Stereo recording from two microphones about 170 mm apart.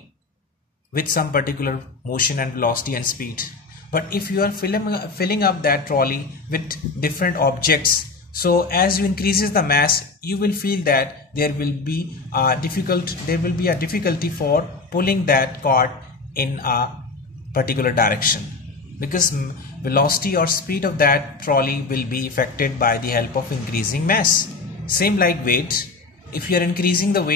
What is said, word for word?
with some particular motion and velocity and speed. But if you are filling, filling up that trolley with different objects, so as you increases the mass, you will feel that there will be a difficult there will be a difficulty for pulling that cart in a particular direction, because velocity or speed of that trolley will be affected by the help of increasing mass. Same like weight. If you are increasing the weight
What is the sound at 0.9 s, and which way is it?
Speech, 55° left (ahead or behind).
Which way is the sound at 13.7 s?
60° left (ahead or behind).